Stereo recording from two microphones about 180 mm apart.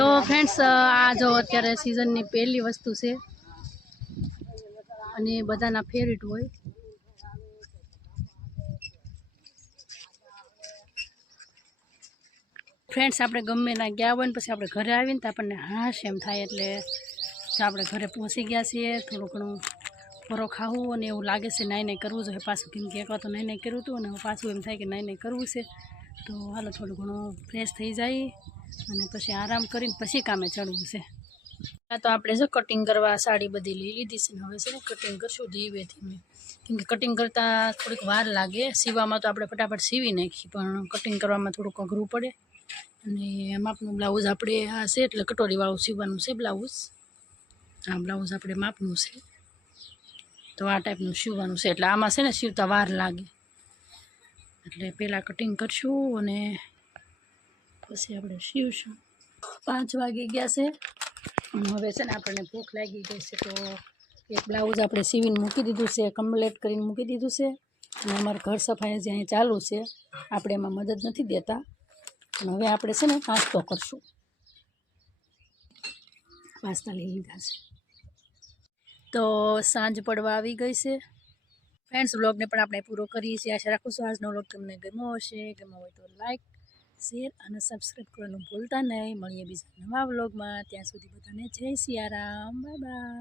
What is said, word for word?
તો ફ્રેન્ડ્સ આ જો અત્યારે સિઝનની પહેલી વસ્તુ છે અને બધાના ફેવરિટ હોય. ફ્રેન્ડ્સ આપણે ગમે ના ગયા હોય ને પછી આપણે ઘરે આવીને તો આપણને હાશ એમ થાય. એટલે જો આપણે ઘરે પહોંચી ગયા છીએ, થોડું ઘણું ફરો ખાવું અને એવું લાગે છે નાઈ નાઈ કરવું જોઈએ પાછું, કેમ કે એકવાર તો નાઈ નાઈ કર્યું હતું અને પાછું એમ થાય કે નાઈ નાઈ કરવું છે. તો હાલો થોડું ઘણું ફ્રેશ થઈ જાય અને પછી આરામ કરીને પછી કામે ચડવું છે. આ તો આપણે જો કટિંગ કરવા સાડી બધી લઈ લીધી છે ને હવે છે ને કટિંગ કરશું ધીમે ધીમે, કેમ કે કટિંગ કરતાં થોડીક વાર લાગે. સીવામાં તો આપણે ફટાફટ સીવી નાખીએ પણ કટિંગ કરવામાં થોડુંક અઘરું પડે. અને માપનું બ્લાઉઝ આપણે આ છે એટલે કટોરીવાળું સીવવાનું છે બ્લાઉઝ. આ બ્લાઉઝ આપણે માપનું છે તો આ ટાઈપનું સીવવાનું છે એટલે આમાં છે ને સીવતા વાર લાગે. એટલે પહેલાં કટિંગ કરશું અને પછી આપણે સીવશું. પાંચ વાગી ગયા છે અને હવે છે ને આપણને ભૂખ લાગી ગઈ છે. તો એક બ્લાઉઝ આપણે સીવીને મૂકી દીધું છે, કમ્પ્લીટ કરીને મૂકી દીધું છે. અને અમારે ઘર સફાઈ હજી અહીં ચાલુ છે, આપણે એમાં મદદ નથી દેતા. અને હવે આપણે છે ને નાસ્તો કરશું. પાસ્તા લઈ લીધા છે. તો સાંજ પડવા આવી ગઈ છે. ફ્રેન્ડ્સ વ્લોગને પણ આપણે પૂરો કરીએ છીએ. આશા રાખું છું આજનો વ્લોગ તમને ગમ્યો હશે. ગમ્યો હોય તો લાઈક, શેર અને સબસ્ક્રાઈબ કરવાનું ભૂલતા નહીં. મળીએ બીજા નવા વ્લોગમાં. ત્યાં સુધી બધાને જય સિયારામ, બાય બાય.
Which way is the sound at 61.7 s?
20° right (ahead or behind).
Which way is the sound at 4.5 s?
35° left (ahead or behind).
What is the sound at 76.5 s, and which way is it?
Speech, 10° left (ahead or behind).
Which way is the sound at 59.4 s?
10° left (ahead or behind).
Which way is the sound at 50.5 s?
Centre (ahead or behind).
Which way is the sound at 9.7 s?
40° left (ahead or behind).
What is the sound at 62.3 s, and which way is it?
Speech, 5° right (ahead or behind).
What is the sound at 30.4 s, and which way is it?
Speech, 15° left (ahead or behind).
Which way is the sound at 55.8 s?
10° left (ahead or behind).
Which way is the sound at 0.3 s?
Centre (ahead or behind).